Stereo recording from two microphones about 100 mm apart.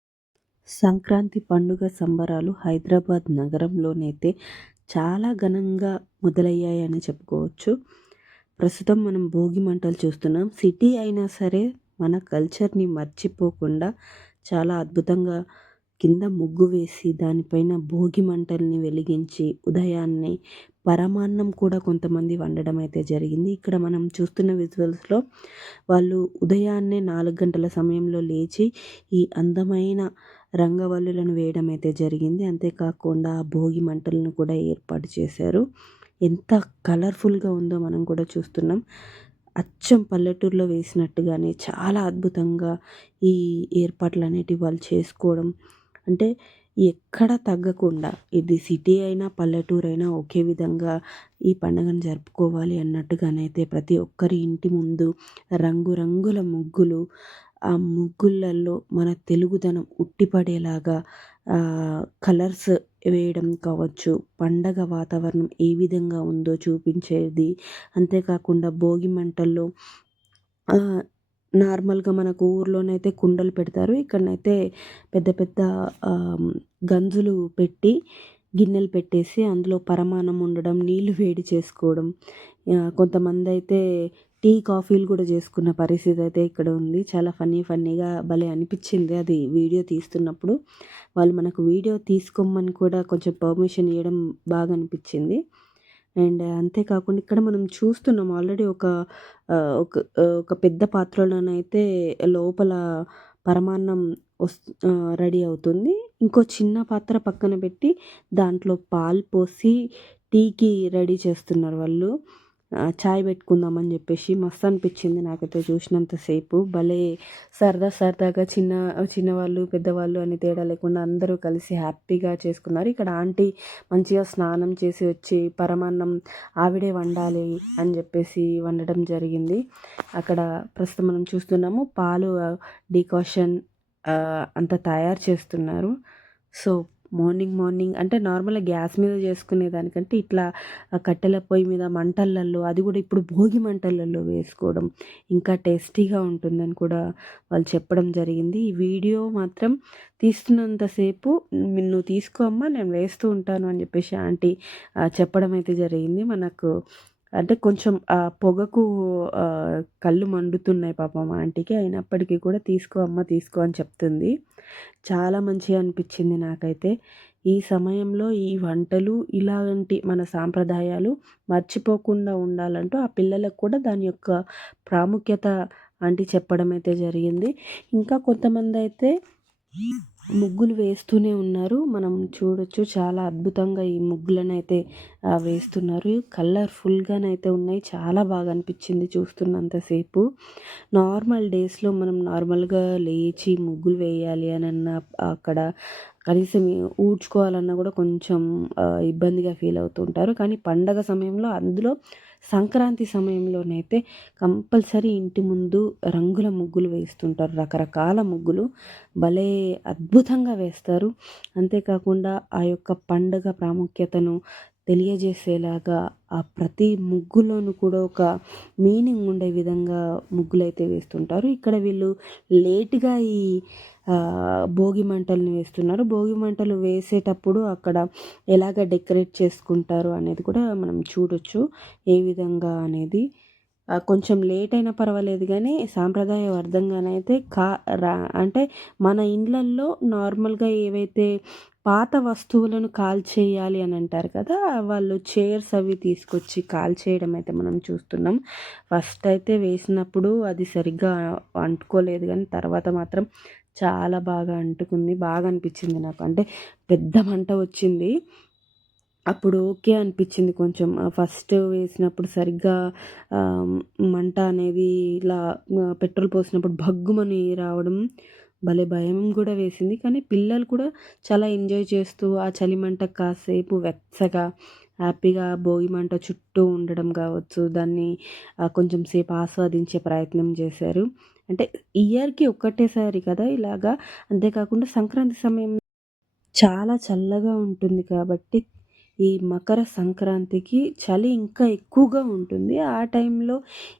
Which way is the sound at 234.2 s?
20° right (ahead or behind).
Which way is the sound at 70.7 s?
Centre (ahead or behind).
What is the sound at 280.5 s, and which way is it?
Speech, 15° right (ahead or behind).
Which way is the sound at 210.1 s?
10° right (ahead or behind).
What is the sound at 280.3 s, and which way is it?
Speech, 5° right (ahead or behind).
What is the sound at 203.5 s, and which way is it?
Speech, 10° right (ahead or behind).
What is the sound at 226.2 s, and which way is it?
Speech, 20° right (ahead or behind).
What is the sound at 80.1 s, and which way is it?
Speech, 5° right (ahead or behind).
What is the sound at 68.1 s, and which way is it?
Speech, 15° right (ahead or behind).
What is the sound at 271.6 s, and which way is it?
Speech, 5° right (ahead or behind).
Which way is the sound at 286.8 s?
30° right (ahead or behind).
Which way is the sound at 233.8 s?
Centre (ahead or behind).